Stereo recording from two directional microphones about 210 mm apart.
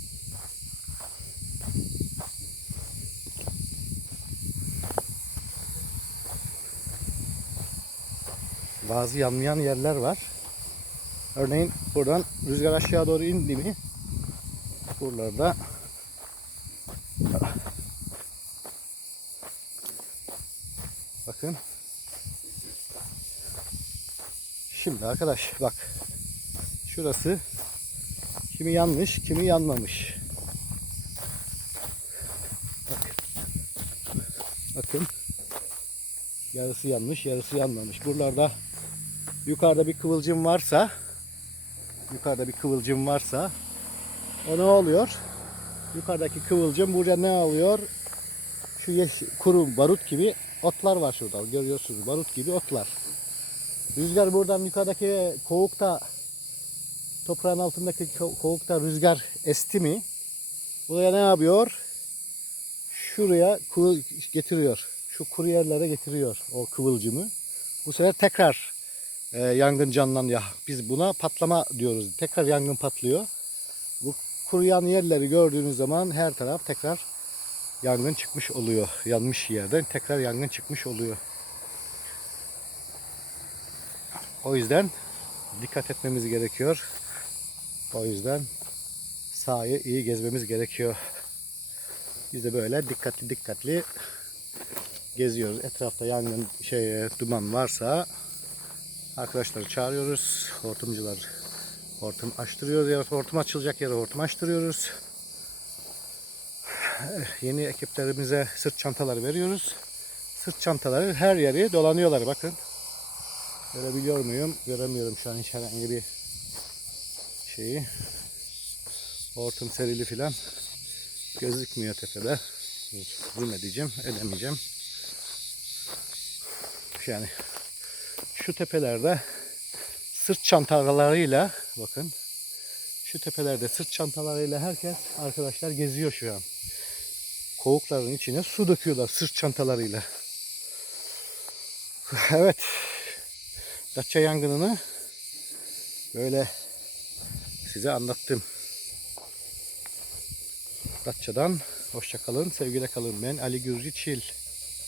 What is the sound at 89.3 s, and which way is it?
Speech, 15° right (ahead or behind).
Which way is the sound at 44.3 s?
30° left (ahead or behind).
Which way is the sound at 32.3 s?
15° right (ahead or behind).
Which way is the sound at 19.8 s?
15° right (ahead or behind).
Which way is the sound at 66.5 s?
25° left (ahead or behind).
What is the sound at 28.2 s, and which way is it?
Speech, 10° right (ahead or behind).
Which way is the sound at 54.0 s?
20° left (ahead or behind).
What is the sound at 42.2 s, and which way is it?
Speech, 15° left (ahead or behind).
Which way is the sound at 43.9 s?
30° left (ahead or behind).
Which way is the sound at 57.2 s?
20° left (ahead or behind).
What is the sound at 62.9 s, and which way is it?
Speech, 10° left (ahead or behind).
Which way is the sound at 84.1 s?
10° right (ahead or behind).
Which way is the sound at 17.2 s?
15° right (ahead or behind).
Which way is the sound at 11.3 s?
15° right (ahead or behind).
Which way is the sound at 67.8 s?
25° left (ahead or behind).